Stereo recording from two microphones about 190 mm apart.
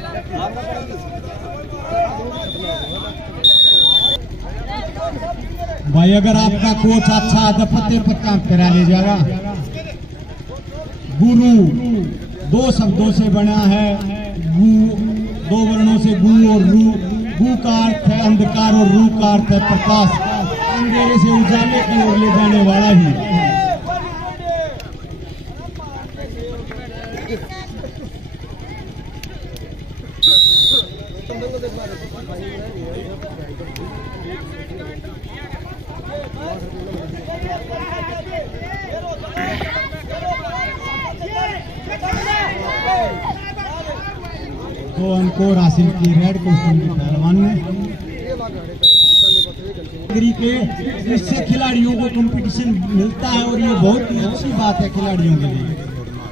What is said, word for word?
भाई अगर आपका कोच अच्छा तो फतेहपुर कैंप करा ले जाएगा। गुरु दो शब्दों से बना है, गु दो वर्णों से गु और रू। गु का अर्थ है अंधकार और रू का अर्थ है प्रकाश, अंधेरे से उजाले की ओर ले जाने वाला ही। दो अंकों हासिल की रेड कोस्टम के पहलवान ने के इससे खिलाड़ियों को कंपटीशन मिलता है और ये बहुत ही अच्छी बात है खिलाड़ियों के लिए।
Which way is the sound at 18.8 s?
30° left (ahead or behind).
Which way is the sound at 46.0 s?
Centre (ahead or behind).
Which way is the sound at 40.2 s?
35° right (ahead or behind).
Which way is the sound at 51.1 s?
30° left (ahead or behind).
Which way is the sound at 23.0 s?
35° right (ahead or behind).